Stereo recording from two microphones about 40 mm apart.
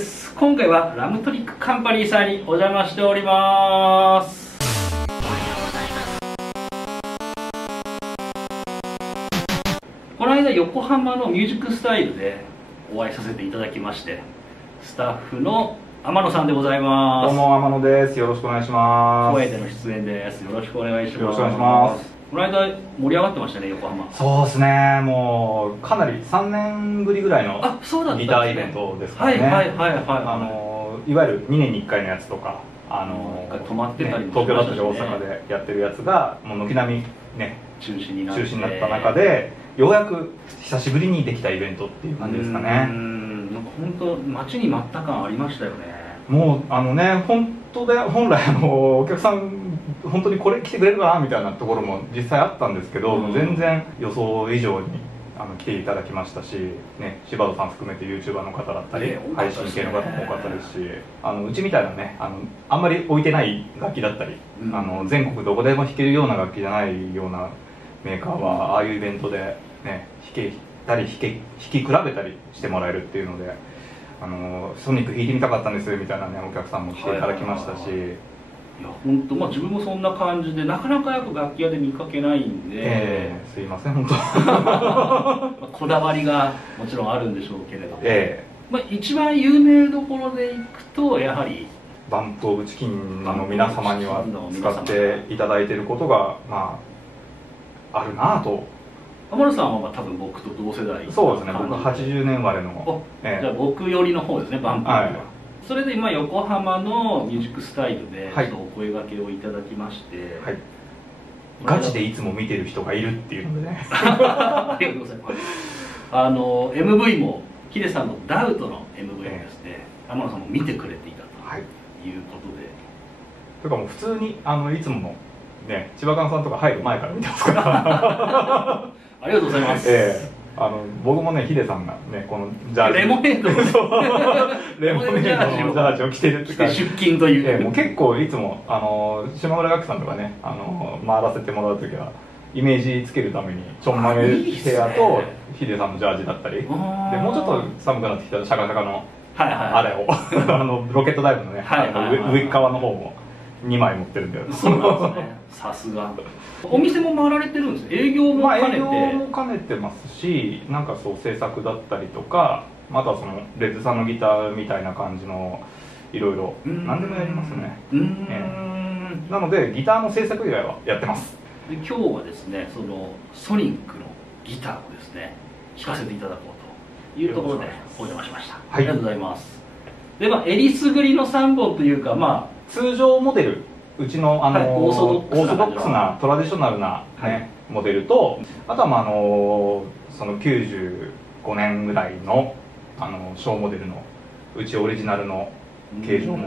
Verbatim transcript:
今回はラムトリックカンパニーさんにお邪魔しております。この間横浜のミュージックスタイルでお会いさせていただきまして、スタッフの天野さんでございます。どうも天野です。よろしくお願いします。声での出演です。よろしくお願いします。よろしくお願いします。この間盛り上がってましたね、横浜。そうですね、もうかなりさんねんぶりぐらいのギターイベントですからね。はいはいはいはい。あのいわゆるにねんにいっかいのやつとか、あの止まってたりも、東京だったり大阪でやってるやつがもう軒並みね中止になって中止になった中で、ようやく久しぶりにできたイベントっていう感じですかね。うん、なんか本当待ちに待った感ありましたよね。もうあのね、本当で本来あのお客さん本当にこれ来てくれるかなみたいなところも実際あったんですけど、うん、全然予想以上にあの来ていただきましたし、ね、柴田さん含めて ユーチューバー の方だったり、配信系の方も多かったですし、あのうちみたいなね、あのあんまり置いてない楽器だったり、うん、あの全国どこでも弾けるような楽器じゃないようなメーカーはああいうイベントで、ね、弾けたり弾け弾き比べたりしてもらえるっていうので、あのソニック弾いてみたかったんですみたいな、ね、お客さんも来ていただきましたし、いや本当、まあ、自分もそんな感じでなかなかやっぱ楽器屋で見かけないんで、えー、すいません本当こだわりがもちろんあるんでしょうけれども、えーまあ、一番有名どころでいくとやはりバンプ・オブ・チキンの皆様には使っていただいていることがまああるなぁと。天野さんはまあ多分僕と同世代。そうですね、僕はちじゅうねん生まれの、ええ、じゃあ僕寄りの方ですね、バンプは。はい、それで今横浜のミュージックスタイルでちょっとお声掛けをいただきまして、はい、ガチでいつも見てる人がいるっていうのでねありがとうございます。あの エムブイ もヒデさんのダウトの エムブイ ですね、天野さんも見てくれていたということで、というかもう普通にあのいつものね、千葉寛さんとか入る前から見てますからありがとうございます。えー、あの僕もね、ヒデさんがね、このジャージレモネードレモネードのジャージを着てるって感じ出勤という、えー、もう結構いつもあの島村楽さんとかね、あの回らせてもらう時はイメージつけるためにちょんまめヘアとヒデさんのジャージだったりで、もうちょっと寒くなってきたらシャカシャカのあれをあのロケットダイブのね、上側の方もにまい持ってるんだよ。そうなんですね。さすが。お店も回られてるんです。営業も兼ねて。まあ、営業も兼ねてますし、なんかそう制作だったりとか、またそのレッズさんのギターみたいな感じのいろいろ何でもやりますね。うん、えー、なのでギターの制作以外はやってます。で今日はですね、そのソニックのギターをですね弾かせていただこうというところでお邪魔しました。はい、ありがとうございます。でまあえりすぐりのさんぼんというか、まあ通常モデル、うちの、あのーはい、オーソドックスなトラディショナルな、ね、はい、モデルと、あとは、まああのー、そのきゅうじゅうごねんぐらいの、あのー、小モデルのうちオリジナルの形状も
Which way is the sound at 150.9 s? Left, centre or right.
Centre.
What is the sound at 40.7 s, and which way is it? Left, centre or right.
Speech, centre.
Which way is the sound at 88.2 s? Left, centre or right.
Centre.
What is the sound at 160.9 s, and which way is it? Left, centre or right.
A man's voice, right.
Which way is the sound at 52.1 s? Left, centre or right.
Right.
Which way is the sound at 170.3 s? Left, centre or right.
Centre.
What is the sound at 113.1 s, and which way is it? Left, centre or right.
Speech, centre.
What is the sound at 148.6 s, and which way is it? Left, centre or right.
A man's voice, centre.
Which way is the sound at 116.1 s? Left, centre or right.
Centre.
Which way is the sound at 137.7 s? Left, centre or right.
Right.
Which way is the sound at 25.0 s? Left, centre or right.
Centre.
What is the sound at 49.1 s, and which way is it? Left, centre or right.
Speech, right.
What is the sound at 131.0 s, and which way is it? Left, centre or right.
Speech, centre.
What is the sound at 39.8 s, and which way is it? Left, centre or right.
A man's voice, right.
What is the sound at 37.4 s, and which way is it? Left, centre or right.
Speech, centre.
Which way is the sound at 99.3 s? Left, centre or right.
Centre.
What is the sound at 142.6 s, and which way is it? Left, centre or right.
Speech, right.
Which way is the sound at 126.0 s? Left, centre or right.
Right.